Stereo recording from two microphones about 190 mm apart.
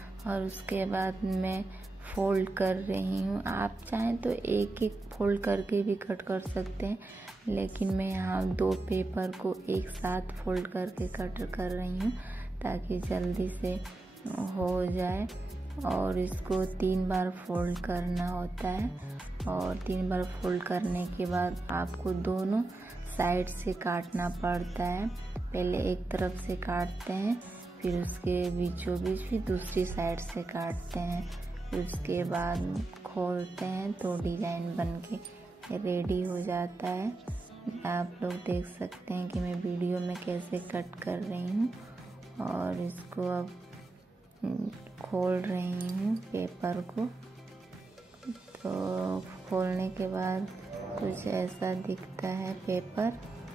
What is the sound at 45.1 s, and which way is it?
A woman's voice, 5° right (ahead or behind).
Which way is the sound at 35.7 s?
15° right (ahead or behind).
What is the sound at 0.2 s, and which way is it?
Music, 5° right (ahead or behind).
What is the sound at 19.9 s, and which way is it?
A woman's voice, 15° right (ahead or behind).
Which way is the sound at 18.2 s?
10° right (ahead or behind).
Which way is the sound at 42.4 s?
10° right (ahead or behind).